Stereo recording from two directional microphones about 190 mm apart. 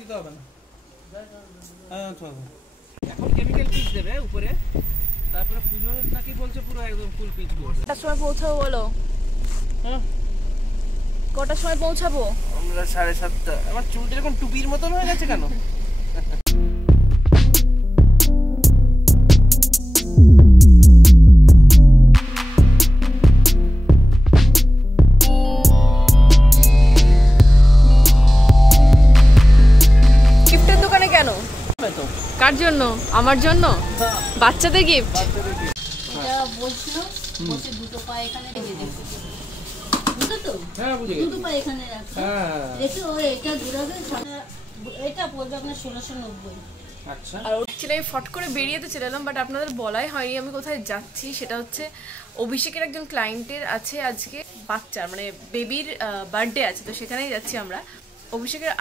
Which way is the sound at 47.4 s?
5° left (ahead or behind).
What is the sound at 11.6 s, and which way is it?
Speech, 10° right (ahead or behind).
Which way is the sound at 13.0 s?
15° left (ahead or behind).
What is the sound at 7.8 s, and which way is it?
Speech, 10° right (ahead or behind).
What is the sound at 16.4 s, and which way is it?
Music, centre (ahead or behind).